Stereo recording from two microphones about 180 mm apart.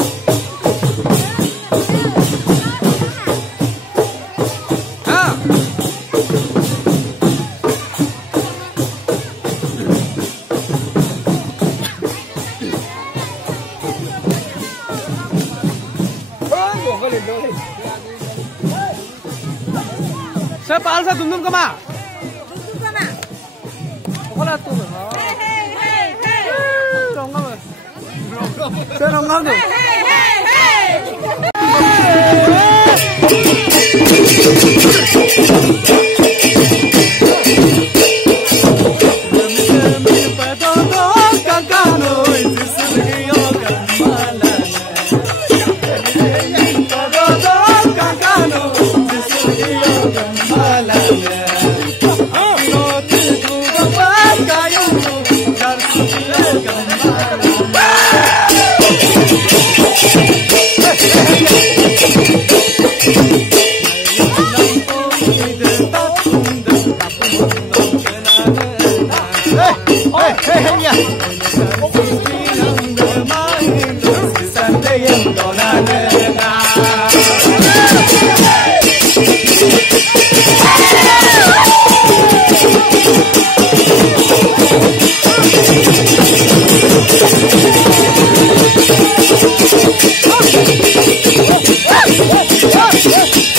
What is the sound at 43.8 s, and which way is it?
Music, 45° left (ahead or behind).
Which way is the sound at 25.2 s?
35° left (ahead or behind).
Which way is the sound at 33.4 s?
50° left (ahead or behind).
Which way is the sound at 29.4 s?
60° right (ahead or behind).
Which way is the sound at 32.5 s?
40° right (ahead or behind).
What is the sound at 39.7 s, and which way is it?
Music, centre (ahead or behind).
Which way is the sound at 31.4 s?
30° right (ahead or behind).